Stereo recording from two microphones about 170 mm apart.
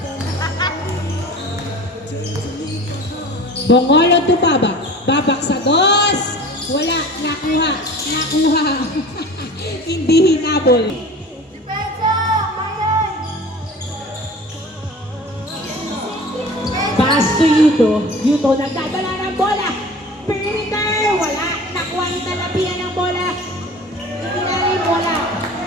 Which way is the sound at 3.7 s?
90° left.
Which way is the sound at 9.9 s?
70° left (ahead or behind).